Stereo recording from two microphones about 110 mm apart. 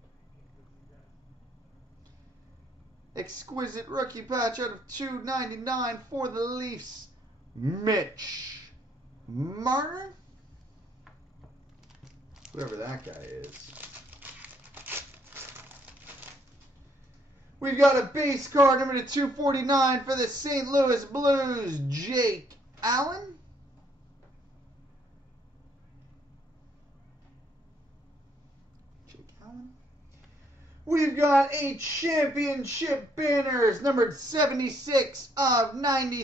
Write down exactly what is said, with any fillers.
Exquisite rookie patch out of two ninety-nine for the Leafs, Mitch Marner. Whoever that guy is. We've got a base card number to two forty-nine for the Saint Louis Blues, Jake Allen. Jake Allen. We've got a championship banners numbered seventy-six of ninety.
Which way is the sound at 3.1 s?
35° right (ahead or behind).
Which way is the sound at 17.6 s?
25° right (ahead or behind).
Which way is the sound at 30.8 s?
25° right (ahead or behind).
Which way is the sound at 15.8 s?
15° right (ahead or behind).